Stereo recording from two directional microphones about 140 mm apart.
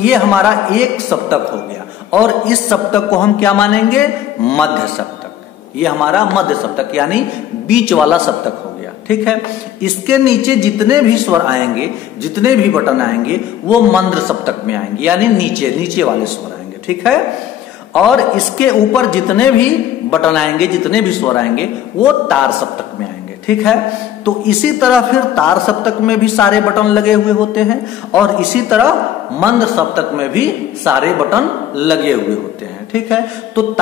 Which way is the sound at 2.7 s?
5° left (ahead or behind).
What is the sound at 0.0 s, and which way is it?
A man's voice, 10° right (ahead or behind).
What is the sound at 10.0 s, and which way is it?
A man's voice, 20° right (ahead or behind).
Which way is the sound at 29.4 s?
20° right (ahead or behind).